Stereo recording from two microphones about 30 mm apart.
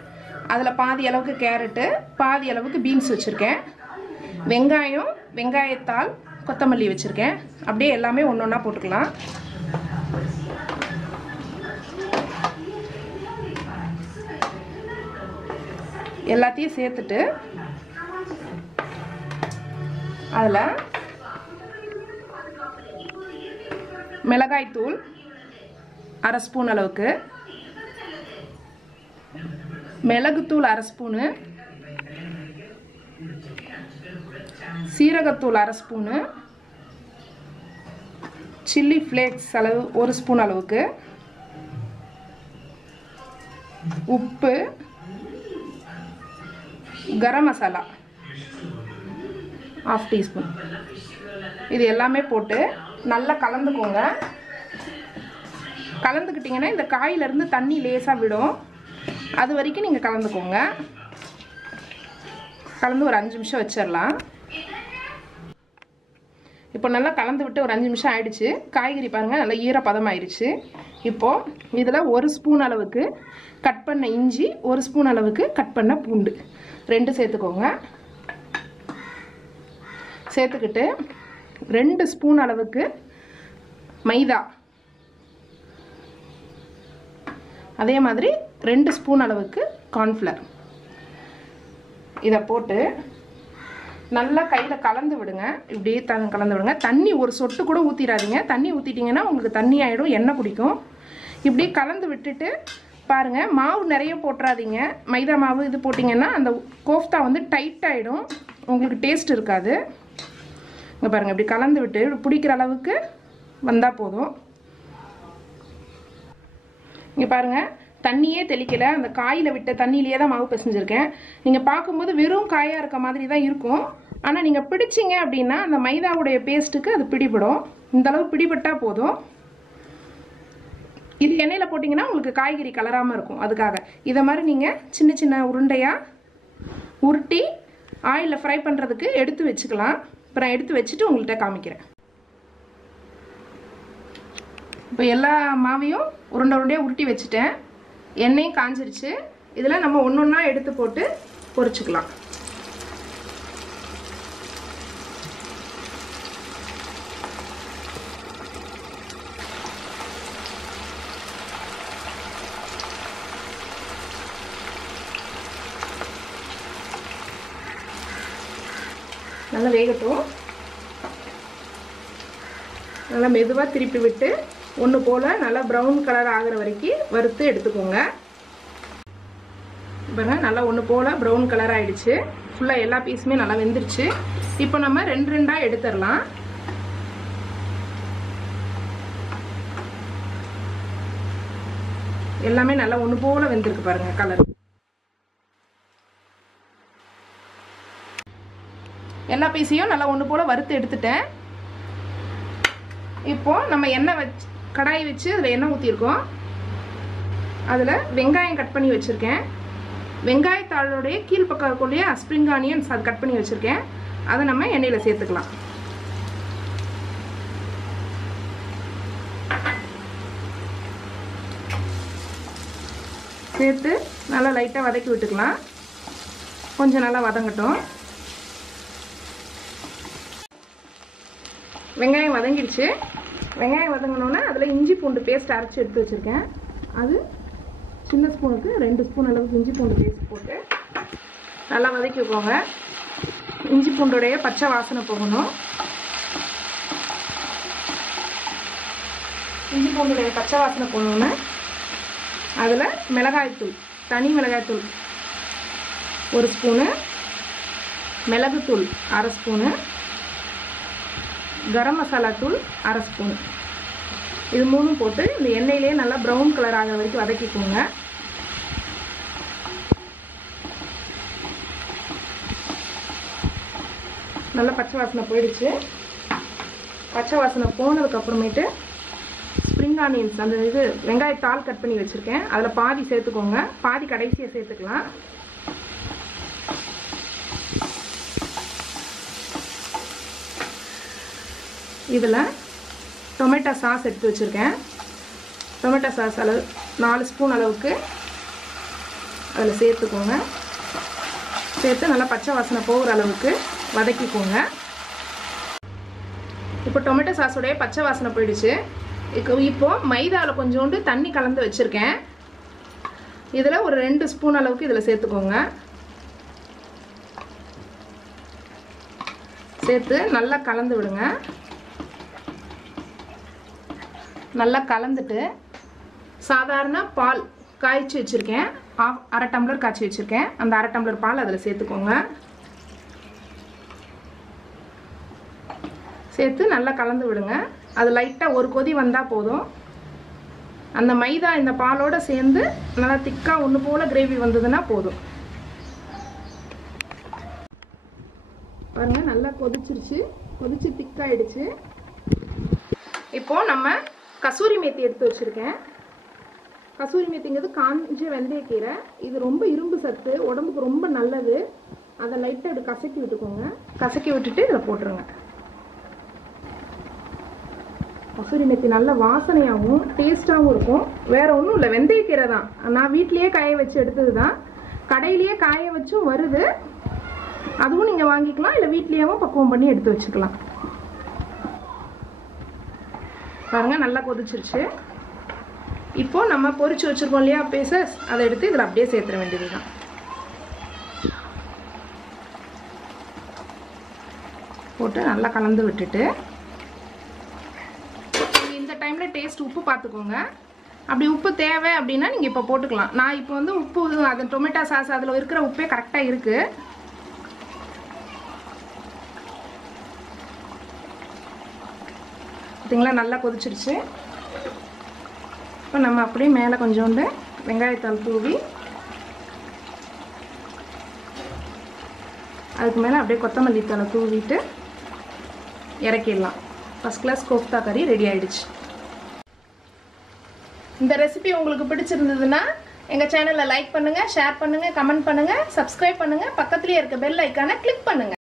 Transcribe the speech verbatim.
அதில் பாதி அளவுக்கு கேரட்டு, பாதி அளவுக்கு பீன்ஸ் வச்சுருக்கேன். வெங்காயம், வெங்காயத்தாள், கொத்தமல்லி வச்சுருக்கேன். அப்படியே எல்லாமே ஒன்று ஒன்றா போட்டுக்கலாம். எல்லாத்தையும் சேர்த்துட்டு அதில் மிளகாய்த்தூள் அரை ஸ்பூன் அளவுக்கு, மிளகுத்தூள் அரை ஸ்பூனு, சீரகத்தூள் அரை ஸ்பூனு, சில்லி ஃப்ளேக்ஸ் அளவு ஒரு ஸ்பூன் அளவுக்கு, உப்பு, கரம் மசாலா ஹாஃப் டீஸ்பூன், இது எல்லாமே போட்டு நல்லா கலந்துக்கோங்க. கலந்துக்கிட்டிங்கன்னா இந்த காயிலிருந்து தண்ணி லேசாக விடும். அது வரைக்கும் நீங்கள் கலந்துக்கோங்க. கலந்து ஒரு அஞ்சு நிமிஷம் வச்சிடலாம். இப்போ நல்லா கலந்து விட்டு ஒரு அஞ்சு நிமிஷம் ஆயிடுச்சு. காய்கறி பாருங்கள் நல்லா ஈரப்பதம் ஆயிடுச்சு. இப்போது இதில் ஒரு ஸ்பூன் அளவுக்கு கட் பண்ண இஞ்சி, ஒரு ஸ்பூன் அளவுக்கு கட் பண்ண பூண்டு ரெண்டு சேர்த்துக்கோங்க. சேர்த்துக்கிட்டு ரெண்டு ஸ்பூன் அளவுக்கு மைதா, அதே மாதிரி ரெண்டு ஸ்பூன் அளவுக்கு கார்ன்ஃப்ளவர் இதை போட்டு நல்லா கையில் கலந்து விடுங்க. இப்படியே த கலந்து விடுங்க. தண்ணி ஒரு சொட்டு கூட ஊற்றிடாதீங்க. தண்ணி ஊற்றிட்டிங்கன்னா உங்களுக்கு தண்ணி ஆகிடும், எண்ணெய் குடிக்கும். இப்படி கலந்து விட்டுட்டு பாருங்கள், மாவு நிறைய போட்டுறாதீங்க. மைதா மாவு இது போட்டிங்கன்னா அந்த கோஃப்தா வந்து டைட் ஆகிடும், உங்களுக்கு டேஸ்ட் இருக்காது. இங்கே பாருங்கள், இப்படி கலந்து விட்டு பிடிக்கிற அளவுக்கு வந்தால் போதும். இங்கே பாருங்கள், தண்ணியே தெளிக்கலை, அந்த காயில் விட்ட தண்ணியிலேயே தான் மாவு பிசைஞ்சிருக்கேன். நீங்கள் பார்க்கும்போது வெறும் காயாக இருக்க மாதிரி தான் இருக்கும். ஆனால் நீங்கள் பிடிச்சிங்க அப்படின்னா அந்த மைதாவுடைய பேஸ்ட்டுக்கு அது பிடிபடும். இந்தளவு பிடிபட்டால் போதும். இது எண்ணெயில் போட்டிங்கன்னா உங்களுக்கு காய்கறி கலராமல் இருக்கும். அதுக்காக இதை மாதிரி நீங்கள் சின்ன சின்ன உருண்டையாக உருட்டி ஆயிலில் ஃப்ரை பண்ணுறதுக்கு எடுத்து வச்சுக்கலாம். இப்போ நான் எடுத்து வச்சுட்டு உங்கள்கிட்ட காமிக்கிறேன். இப்போ எல்லா மாவையும் உருண்டை உருண்டையாக உருட்டி வச்சுட்டேன். எண்ணெயும் காஞ்சிருச்சு. இதில் நம்ம ஒன்று ஒன்றா எடுத்து போட்டு பொரிச்சுக்கலாம். நல்லா வேகட்டும். நல்லா மெதுவாக திருப்பி விட்டு ஒன்று போல் நல்லா ப்ரௌன் கலர் ஆகிற வரைக்கும் வறுத்து எடுத்துக்கோங்க. பாருங்க, நல்லா ஒன்று போல் ப்ரௌன் கலர் ஆகிடுச்சு. ஃபுல்லாக எல்லா பீஸுமே நல்லா வெந்துருச்சு. இப்போ நம்ம ரெண்டு ரெண்டாக எடுத்துடலாம். எல்லாமே நல்லா ஒன்று போல் வெந்திருக்கு பாருங்கள் கலர். எல்லா பீஸையும் நல்லா ஒன்று போல் வறுத்து எடுத்துட்டேன். இப்போ நம்ம எண்ணெய் வச்சு கடாய் வச்சு அதில் எண்ணெய் ஊற்றிருக்கோம். அதில் வெங்காயம் கட் பண்ணி வச்சுருக்கேன். வெங்காயத்தாளோடைய கீழ்ப்பக்கம் இருக்கக்கூடிய ஸ்ப்ரிங் ஆனியன்ஸ் அது கட் பண்ணி வச்சுருக்கேன். அதை நம்ம எண்ணெயில் சேர்த்துக்கலாம். சேர்த்து நல்லா லைட்டாக வதக்கி விட்டுக்கலாம். கொஞ்சம் நல்லா வதங்கட்டும். வெங்காயம் வதங்கிடுச்சு. வெங்காயம் வதங்கினோன்னா அதில் இஞ்சி பூண்டு பேஸ்ட் அரைச்சி எடுத்து வச்சுருக்கேன். அது சின்ன ஸ்பூனுக்கு ரெண்டு ஸ்பூன் அளவுக்கு இஞ்சி பூண்டு பேஸ்ட் போட்டு நல்லா வதக்கிக்கோங்க. இஞ்சி பூண்டோடைய பச்சை வாசனை போகணும். இஞ்சி பூண்டுடைய பச்சை வாசனை போகணுன்னு அதில் மிளகாய்த்தூள், தனி மிளகாய்த்தூள் ஒரு ஸ்பூனு, மிளகுத்தூள் அரை ஸ்பூனு, கரம் மசாலா தூள் அரை ஸ்பூனு, இது மூணும் போட்டு இந்த எண்ணெயிலே நல்லா ப்ரௌன் கலர் ஆகிற வரைக்கும் வதக்கிக்கோங்க. நல்லா பச்சை வாசனை போயிடுச்சு. பச்சை வாசனை போனதுக்கு அப்புறமேட்டு ஸ்ப்ரிங் ஆனியன்ஸ், அந்த இது வெங்காயத்தாள் கட் பண்ணி வச்சுருக்கேன், அதில் பாதி சேர்த்துக்கோங்க. பாதி கடைசியாக சேர்த்துக்கலாம். இதில் டொமேட்டோ சாஸ் எடுத்து வச்சுருக்கேன். டொமேட்டோ சாஸ் அளவு நாலு ஸ்பூன் அளவுக்கு அதில் சேர்த்துக்கோங்க. சேர்த்து நல்லா பச்சை வாசனை போகிற அளவுக்கு வதக்கிக்கோங்க. இப்போ டொமேட்டோ சாஸோடைய பச்சை வாசனை போயிடுச்சு. இப்போ மைதாவில் கொஞ்சோண்டு தண்ணி கலந்து வச்சுருக்கேன். இதில் ஒரு ரெண்டு ஸ்பூன் அளவுக்கு இதில் சேர்த்துக்கோங்க. சேர்த்து நல்லா கலந்து விடுங்க. நல்லா கலந்துட்டு சாதாரண பால் காய்ச்சி வச்சுருக்கேன், அரை டம்ளர் காய்ச்சி வச்சுருக்கேன். அந்த அரை டம்ளர் பால் அதில் சேர்த்துக்கோங்க. சேர்த்து நல்லா கலந்து விடுங்க. அது லைட்டாக ஒரு கொதி வந்தால் போதும். அந்த மைதா இந்த பாலோடு சேர்ந்து நல்லா திக்காக ஒன்று போல் கிரேவி வந்ததுன்னா போதும். பாருங்கள், நல்லா கொதிச்சிருச்சு. கொதிச்சு திக்காயிடுச்சு. இப்போது நம்ம கசூரி மேத்தி எடுத்து வச்சுருக்கேன். கசூரி மேத்திங்கிறது காஞ்ச வெந்தயக்கீரை. இது ரொம்ப இரும்பு சத்து, உடம்புக்கு ரொம்ப நல்லது. அதை லைட்டாக இப்படி கசக்கி விட்டுக்கோங்க. கசக்கி விட்டுட்டு இதில் போட்டுருங்க. கசூரி மேத்தி நல்ல வாசனையாகவும் டேஸ்ட்டாகவும் இருக்கும். வேறு ஒன்றும் இல்லை, வெந்தயக்கீரை தான். நான் வீட்லேயே காய வச்சு எடுத்தது தான். கடையிலேயே காய வச்சும் வருது, அதுவும் நீங்கள் வாங்கிக்கலாம். இல்லை வீட்லேயும் பக்குவம் பண்ணி எடுத்து வச்சுக்கலாம். பாருங்கள், நல்லா கொதிச்சிருச்சு. இப்போது நம்ம பொரிச்சு வச்சுருக்கோம் இல்லையா பீசஸ், அதை எடுத்து இதில் அப்படியே சேர்த்துட வேண்டியது தான். போட்டு நல்லா கலந்து விட்டுட்டு இந்த டைமில் டேஸ்ட் உப்பு பார்த்துக்கோங்க. அப்படி உப்பு தேவை அப்படின்னா நீங்கள் இப்போ போட்டுக்கலாம். நான் இப்போ வந்து உப்பு, அது டொமேட்டோ சாஸ் அதில் இருக்கிற உப்பே கரெக்டாக இருக்குது. பார்த்தீங்களா, நல்லா கொதிச்சிருச்சு. இப்போ நம்ம அப்படியே மேலே கொஞ்சோண்டு வெங்காயத்தாள் தூவி அதுக்கு மேலே அப்படியே கொத்தமல்லி தழை தூவிட்டு இறக்கிடலாம். ஃபஸ்ட் கிளாஸ் கோஃப்தா கறி ரெடி ஆகிடுச்சு. இந்த ரெசிபி உங்களுக்கு பிடிச்சிருந்ததுன்னா எங்கள் சேனலை லைக் பண்ணுங்கள், ஷேர் பண்ணுங்கள், கமெண்ட் பண்ணுங்கள், சப்ஸ்கிரைப் பண்ணுங்கள். பக்கத்துலேயே இருக்க பெல் ஐக்கானை கிளிக் பண்ணுங்கள்.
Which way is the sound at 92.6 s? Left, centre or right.
Centre.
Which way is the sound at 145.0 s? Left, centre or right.
Right.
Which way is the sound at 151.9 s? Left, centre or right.
Centre.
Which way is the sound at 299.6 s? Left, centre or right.
Centre.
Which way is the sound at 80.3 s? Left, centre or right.
Right.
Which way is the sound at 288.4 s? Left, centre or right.
Centre.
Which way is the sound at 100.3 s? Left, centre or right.
Centre.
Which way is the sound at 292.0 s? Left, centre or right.
Centre.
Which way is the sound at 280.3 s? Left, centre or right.
Right.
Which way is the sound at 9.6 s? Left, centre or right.
Centre.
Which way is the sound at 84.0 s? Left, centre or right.
Right.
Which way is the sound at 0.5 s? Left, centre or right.
Right.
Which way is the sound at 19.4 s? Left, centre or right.
Centre.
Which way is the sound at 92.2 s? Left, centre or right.
Centre.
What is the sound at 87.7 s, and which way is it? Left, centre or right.
Speech, right.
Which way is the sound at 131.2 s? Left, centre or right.
Right.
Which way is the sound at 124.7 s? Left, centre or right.
Right.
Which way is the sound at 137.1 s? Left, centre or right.
Right.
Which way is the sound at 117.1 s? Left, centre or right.
Right.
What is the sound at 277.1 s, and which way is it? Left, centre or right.
Speech, right.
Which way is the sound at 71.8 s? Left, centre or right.
Right.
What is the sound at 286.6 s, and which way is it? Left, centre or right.
Stir, right.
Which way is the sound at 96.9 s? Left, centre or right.
Right.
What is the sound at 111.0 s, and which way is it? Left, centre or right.
A woman's voice, right.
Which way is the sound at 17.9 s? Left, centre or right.
Centre.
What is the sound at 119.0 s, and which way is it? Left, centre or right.
A woman's voice, right.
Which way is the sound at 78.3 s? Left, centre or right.
Centre.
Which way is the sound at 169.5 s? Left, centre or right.
Centre.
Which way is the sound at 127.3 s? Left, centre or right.
Right.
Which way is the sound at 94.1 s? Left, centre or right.
Centre.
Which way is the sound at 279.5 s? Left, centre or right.
Right.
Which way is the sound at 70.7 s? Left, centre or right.
Centre.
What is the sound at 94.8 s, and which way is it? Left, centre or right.
A woman's voice, centre.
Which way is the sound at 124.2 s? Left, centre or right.
Right.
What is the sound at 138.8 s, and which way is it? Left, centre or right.
A woman's voice, right.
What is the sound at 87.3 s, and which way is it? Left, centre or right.
Tick-tock, centre.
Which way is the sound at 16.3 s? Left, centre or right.
Centre.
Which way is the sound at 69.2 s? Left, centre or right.
Right.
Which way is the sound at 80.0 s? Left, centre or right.
Centre.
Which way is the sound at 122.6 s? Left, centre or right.
Right.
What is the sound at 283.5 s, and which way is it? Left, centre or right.
A woman's voice, right.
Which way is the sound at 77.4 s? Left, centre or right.
Centre.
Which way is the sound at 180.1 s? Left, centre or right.
Right.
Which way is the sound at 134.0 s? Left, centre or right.
Right.